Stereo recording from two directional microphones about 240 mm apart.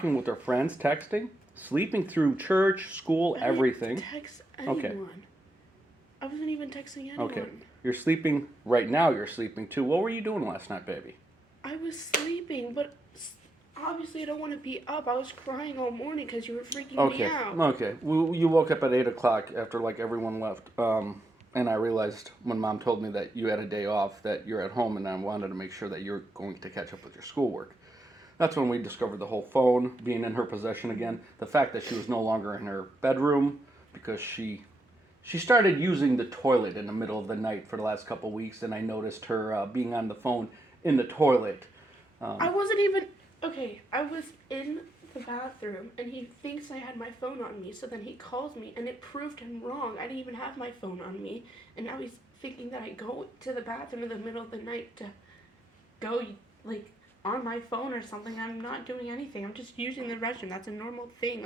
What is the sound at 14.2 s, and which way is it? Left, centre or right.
Speech, centre.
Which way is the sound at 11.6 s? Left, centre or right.
Centre.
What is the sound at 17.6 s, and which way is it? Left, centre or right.
Speech, centre.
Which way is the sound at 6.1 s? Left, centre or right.
Centre.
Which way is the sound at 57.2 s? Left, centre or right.
Centre.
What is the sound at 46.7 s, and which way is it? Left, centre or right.
A woman's voice, centre.